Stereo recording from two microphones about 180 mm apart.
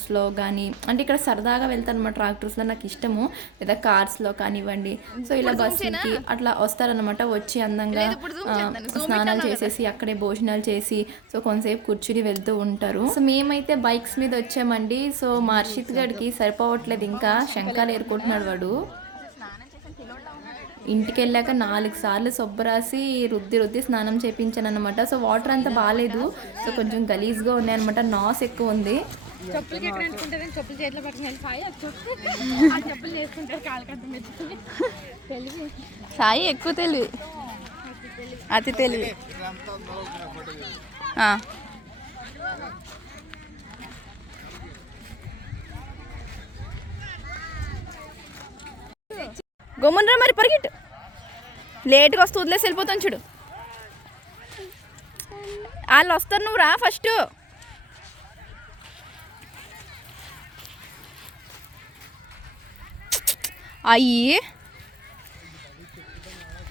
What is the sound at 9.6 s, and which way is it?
A woman's voice, 70° right (ahead or behind).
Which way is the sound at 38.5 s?
10° left (ahead or behind).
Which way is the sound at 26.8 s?
70° right (ahead or behind).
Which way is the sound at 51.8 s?
10° left (ahead or behind).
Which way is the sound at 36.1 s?
5° left (ahead or behind).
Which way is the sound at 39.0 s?
45° right (ahead or behind).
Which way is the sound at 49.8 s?
10° left (ahead or behind).